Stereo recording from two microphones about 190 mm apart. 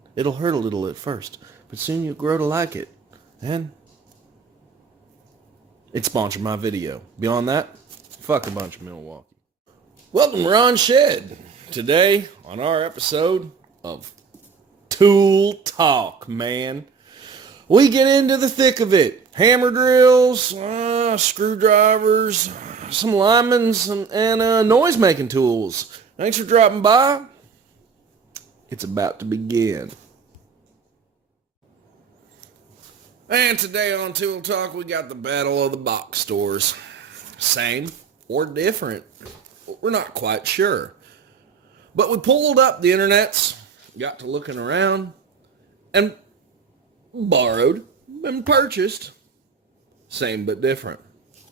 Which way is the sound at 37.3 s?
70° right (ahead or behind).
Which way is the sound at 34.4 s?
70° right (ahead or behind).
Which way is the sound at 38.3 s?
60° right (ahead or behind).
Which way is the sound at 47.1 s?
70° right (ahead or behind).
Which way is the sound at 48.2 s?
55° right (ahead or behind).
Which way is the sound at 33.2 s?
60° right (ahead or behind).